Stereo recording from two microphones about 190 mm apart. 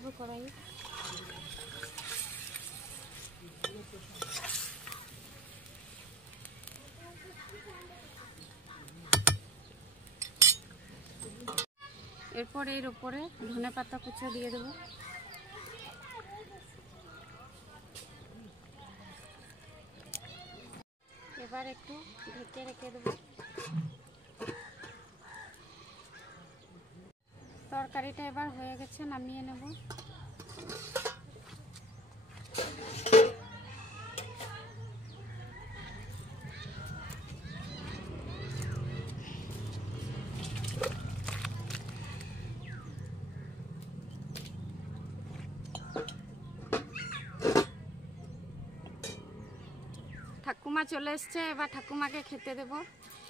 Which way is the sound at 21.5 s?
5° right (ahead or behind).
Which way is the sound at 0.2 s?
30° right (ahead or behind).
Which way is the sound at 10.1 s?
15° right (ahead or behind).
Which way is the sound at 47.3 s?
15° left (ahead or behind).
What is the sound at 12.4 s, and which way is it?
Speech, 10° right (ahead or behind).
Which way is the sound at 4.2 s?
Centre (ahead or behind).